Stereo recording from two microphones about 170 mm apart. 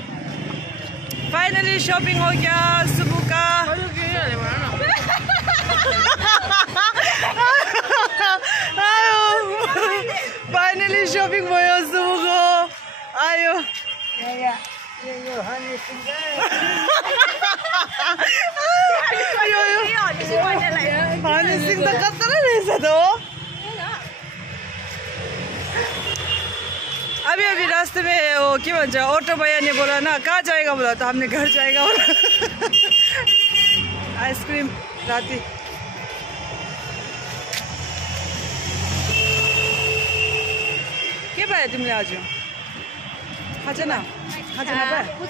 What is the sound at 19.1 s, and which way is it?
Speech, 5° right (ahead or behind).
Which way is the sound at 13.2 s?
5° right (ahead or behind).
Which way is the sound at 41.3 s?
15° right (ahead or behind).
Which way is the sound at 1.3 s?
Centre (ahead or behind).